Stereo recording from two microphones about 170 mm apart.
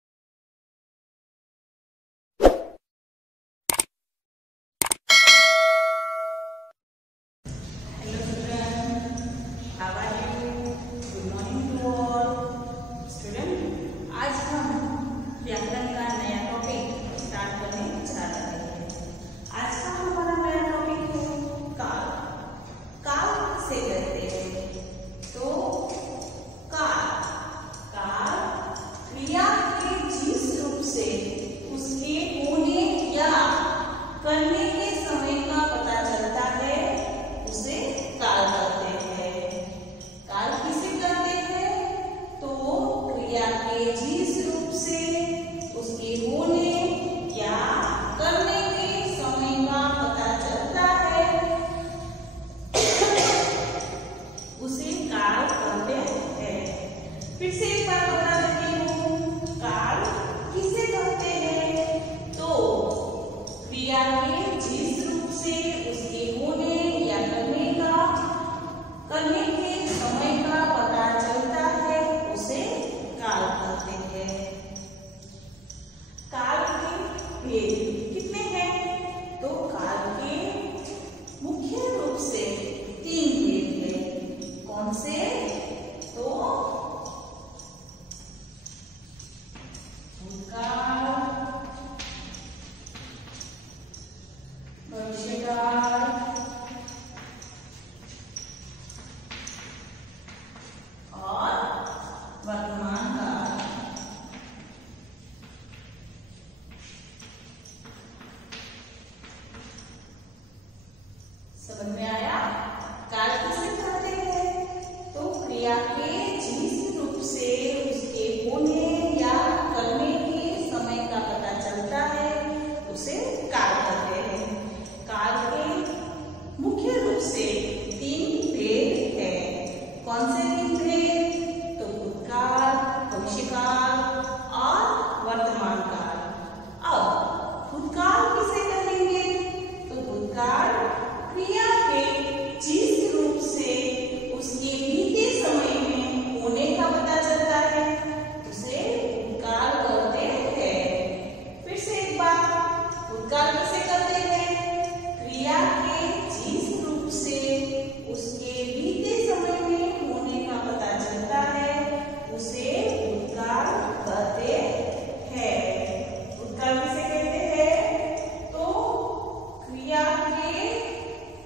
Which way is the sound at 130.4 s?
Centre (ahead or behind).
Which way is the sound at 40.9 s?
Centre (ahead or behind).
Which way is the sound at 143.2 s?
Centre (ahead or behind).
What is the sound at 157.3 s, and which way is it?
Music, centre (ahead or behind).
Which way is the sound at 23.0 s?
20° right (ahead or behind).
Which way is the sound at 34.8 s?
Centre (ahead or behind).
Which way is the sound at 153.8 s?
Centre (ahead or behind).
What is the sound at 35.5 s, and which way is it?
Music, centre (ahead or behind).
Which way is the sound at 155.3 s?
Centre (ahead or behind).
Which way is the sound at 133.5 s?
Centre (ahead or behind).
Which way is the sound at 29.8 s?
Centre (ahead or behind).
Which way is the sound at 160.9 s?
Centre (ahead or behind).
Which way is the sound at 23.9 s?
Centre (ahead or behind).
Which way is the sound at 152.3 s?
Centre (ahead or behind).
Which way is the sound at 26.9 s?
Centre (ahead or behind).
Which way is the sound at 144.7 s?
Centre (ahead or behind).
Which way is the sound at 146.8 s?
Centre (ahead or behind).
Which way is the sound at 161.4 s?
Centre (ahead or behind).